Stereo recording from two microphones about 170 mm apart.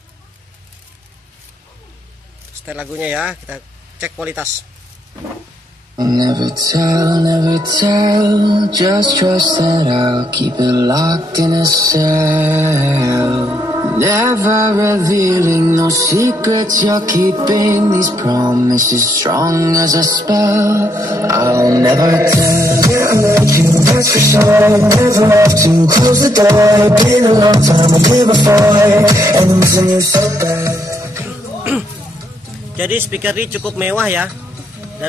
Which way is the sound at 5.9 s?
25° right (ahead or behind).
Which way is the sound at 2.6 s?
5° right (ahead or behind).